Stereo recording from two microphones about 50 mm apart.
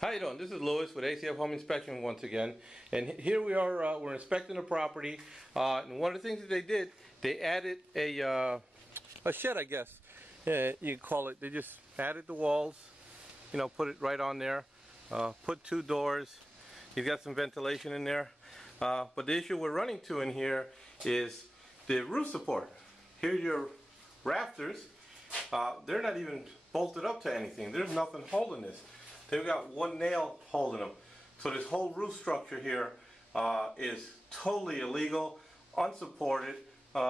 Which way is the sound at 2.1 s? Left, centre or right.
Centre.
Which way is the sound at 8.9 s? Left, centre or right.
Right.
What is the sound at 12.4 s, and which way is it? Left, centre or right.
Speech, centre.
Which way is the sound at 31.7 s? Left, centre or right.
Left.